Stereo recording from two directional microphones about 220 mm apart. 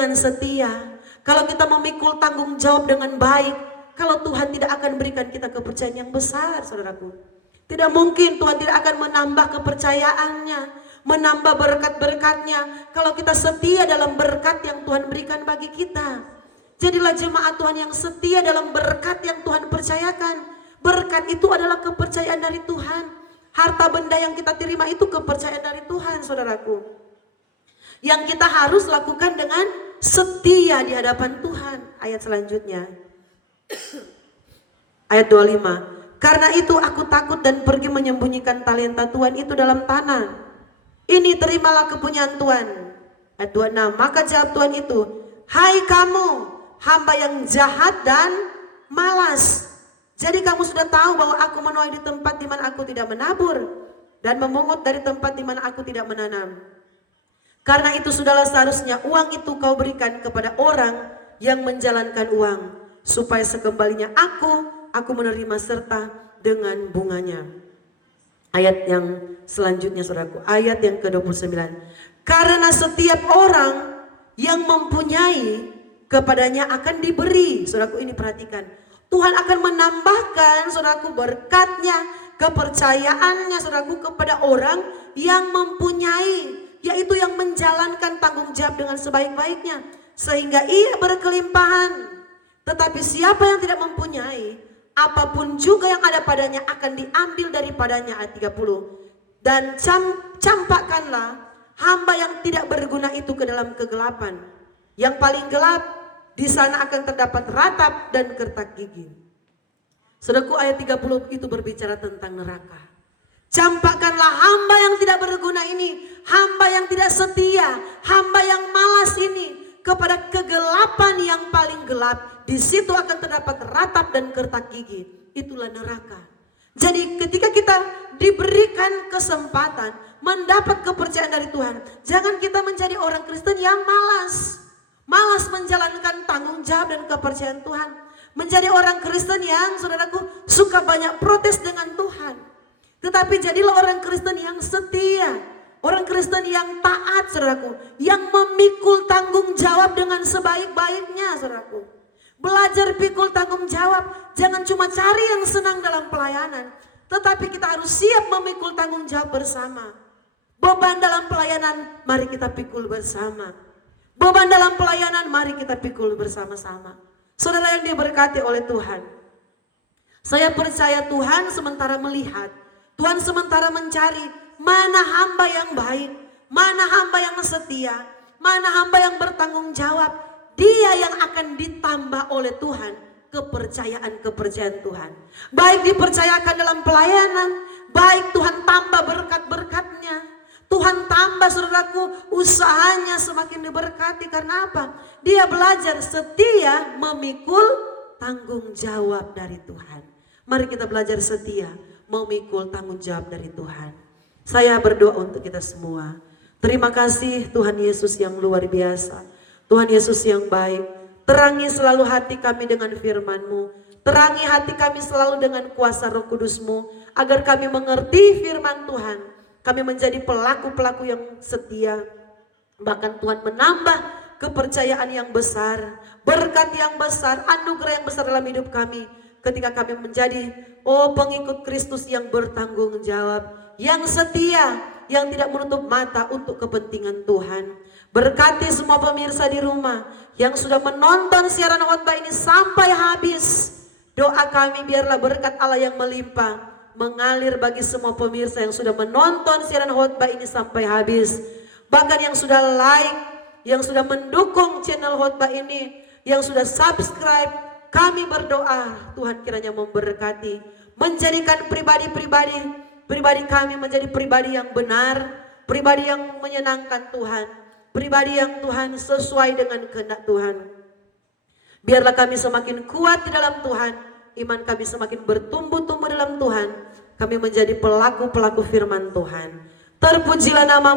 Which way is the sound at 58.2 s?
15° left (ahead or behind).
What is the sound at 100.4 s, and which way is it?
A woman's voice, 15° left (ahead or behind).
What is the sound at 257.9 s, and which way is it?
A man's voice, 15° left (ahead or behind).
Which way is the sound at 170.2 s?
15° left (ahead or behind).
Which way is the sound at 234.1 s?
15° left (ahead or behind).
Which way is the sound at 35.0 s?
15° left (ahead or behind).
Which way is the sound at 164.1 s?
15° left (ahead or behind).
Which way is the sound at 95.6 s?
15° left (ahead or behind).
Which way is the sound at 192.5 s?
15° left (ahead or behind).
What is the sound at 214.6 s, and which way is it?
A woman's voice, 15° left (ahead or behind).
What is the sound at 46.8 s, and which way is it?
A woman's voice, 15° left (ahead or behind).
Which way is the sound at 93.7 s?
15° left (ahead or behind).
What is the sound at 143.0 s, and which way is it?
A woman's voice, 15° left (ahead or behind).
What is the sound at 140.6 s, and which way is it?
A woman's voice, 15° left (ahead or behind).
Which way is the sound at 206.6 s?
15° left (ahead or behind).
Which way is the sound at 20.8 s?
15° left (ahead or behind).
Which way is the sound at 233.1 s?
15° left (ahead or behind).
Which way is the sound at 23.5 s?
15° left (ahead or behind).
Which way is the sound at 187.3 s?
15° left (ahead or behind).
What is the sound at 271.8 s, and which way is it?
A man's voice, 15° left (ahead or behind).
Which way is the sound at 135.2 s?
15° left (ahead or behind).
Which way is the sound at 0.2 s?
15° left (ahead or behind).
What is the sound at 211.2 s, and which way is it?
A woman's voice, 15° left (ahead or behind).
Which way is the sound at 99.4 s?
15° left (ahead or behind).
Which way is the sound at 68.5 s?
15° left (ahead or behind).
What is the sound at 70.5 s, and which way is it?
A woman's voice, 15° left (ahead or behind).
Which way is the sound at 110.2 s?
15° left (ahead or behind).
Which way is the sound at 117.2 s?
15° left (ahead or behind).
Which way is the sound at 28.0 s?
15° left (ahead or behind).